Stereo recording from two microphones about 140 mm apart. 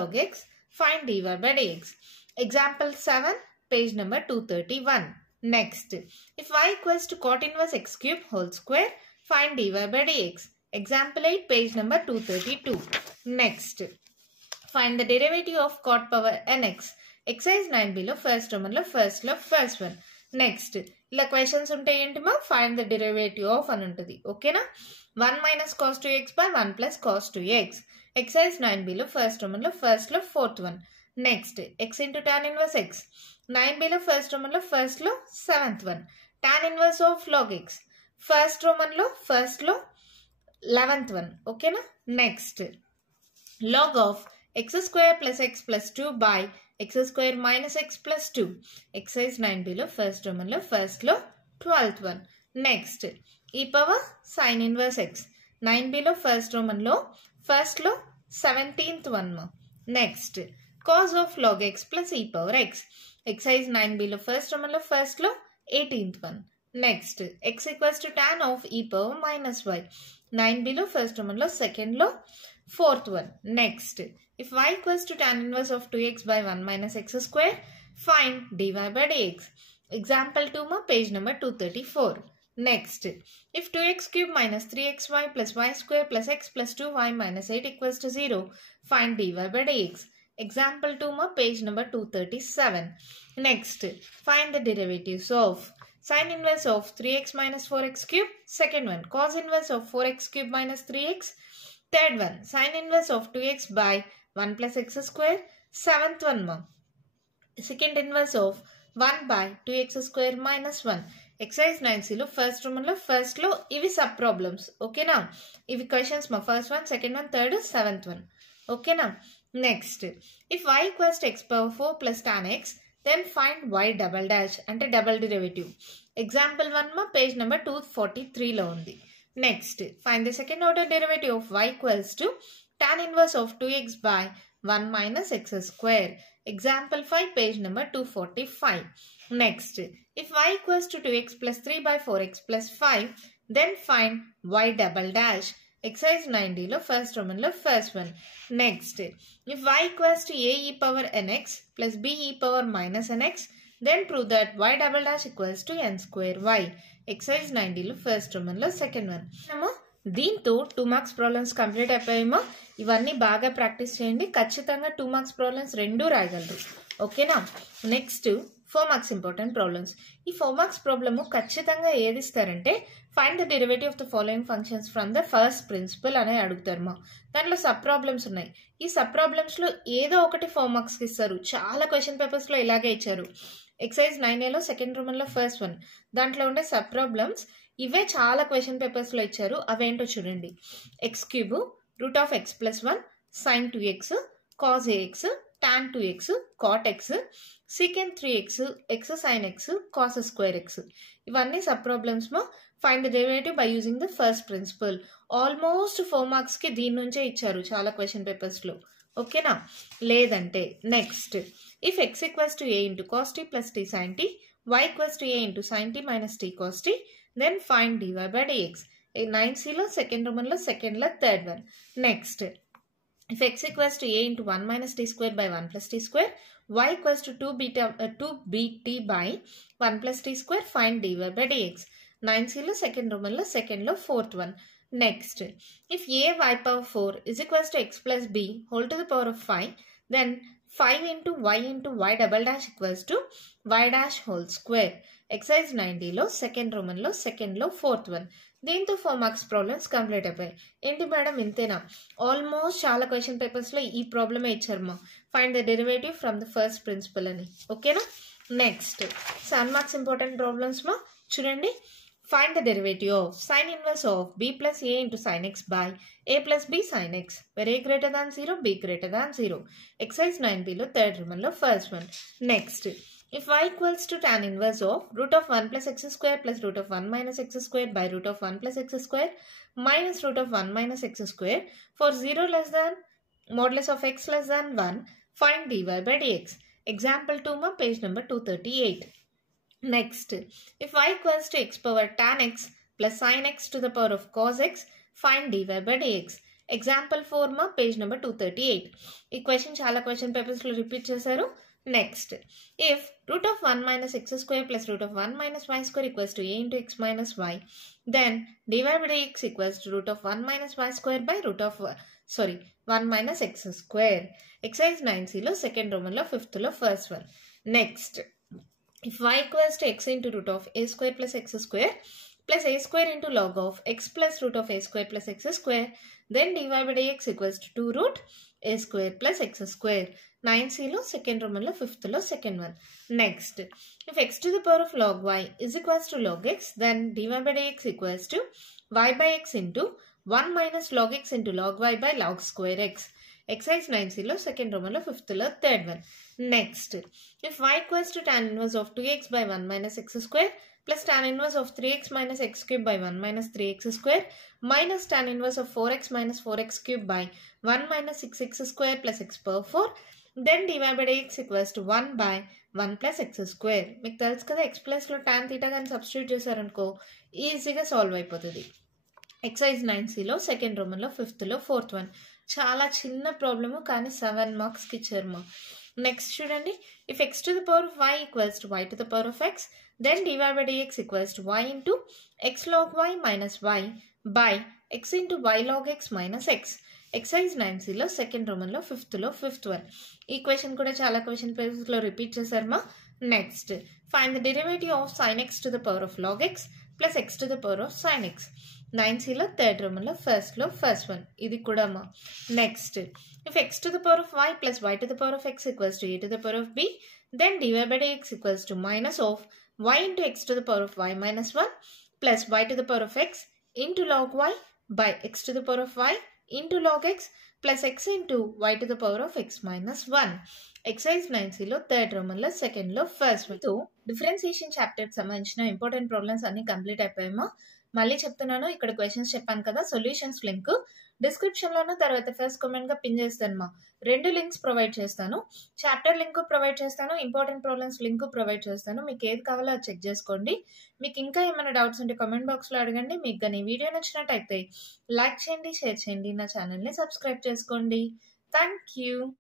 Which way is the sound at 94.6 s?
40° right (ahead or behind).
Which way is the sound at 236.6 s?
45° right (ahead or behind).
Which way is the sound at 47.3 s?
40° right (ahead or behind).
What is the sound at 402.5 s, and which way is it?
A woman's voice, 45° right (ahead or behind).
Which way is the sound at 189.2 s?
40° right (ahead or behind).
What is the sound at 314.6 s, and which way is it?
A woman's voice, 50° right (ahead or behind).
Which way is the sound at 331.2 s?
45° right (ahead or behind).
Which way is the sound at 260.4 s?
40° right (ahead or behind).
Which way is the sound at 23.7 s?
40° right (ahead or behind).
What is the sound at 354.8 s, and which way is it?
A woman's voice, 40° right (ahead or behind).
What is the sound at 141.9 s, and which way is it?
A woman's voice, 40° right (ahead or behind).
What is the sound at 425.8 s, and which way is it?
Speech, 40° right (ahead or behind).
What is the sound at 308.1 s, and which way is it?
Speech, 45° right (ahead or behind).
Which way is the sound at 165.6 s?
40° right (ahead or behind).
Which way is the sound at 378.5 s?
40° right (ahead or behind).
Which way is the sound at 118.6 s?
40° right (ahead or behind).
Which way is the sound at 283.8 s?
40° right (ahead or behind).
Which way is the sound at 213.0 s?
45° right (ahead or behind).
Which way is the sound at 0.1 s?
40° right (ahead or behind).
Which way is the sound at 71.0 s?
40° right (ahead or behind).